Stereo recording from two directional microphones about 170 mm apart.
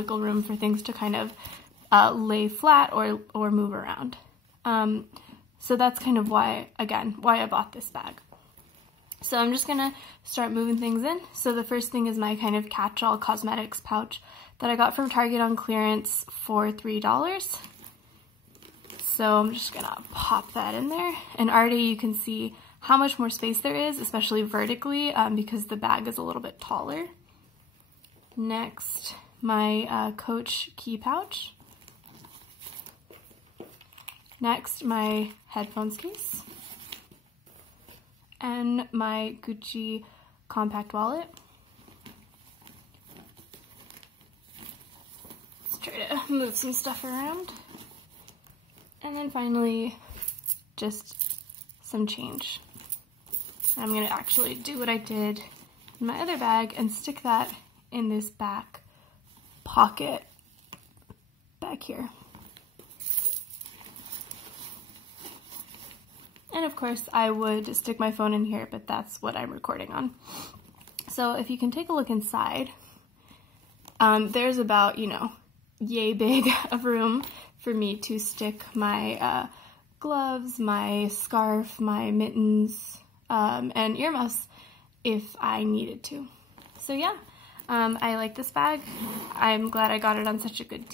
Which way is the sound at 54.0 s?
25° right (ahead or behind).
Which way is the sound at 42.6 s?
30° right (ahead or behind).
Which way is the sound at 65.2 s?
30° right (ahead or behind).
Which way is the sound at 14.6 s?
25° right (ahead or behind).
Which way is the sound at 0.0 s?
20° right (ahead or behind).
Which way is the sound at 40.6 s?
25° right (ahead or behind).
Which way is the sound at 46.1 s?
30° right (ahead or behind).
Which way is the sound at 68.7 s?
15° right (ahead or behind).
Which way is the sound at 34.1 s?
25° right (ahead or behind).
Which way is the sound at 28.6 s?
25° right (ahead or behind).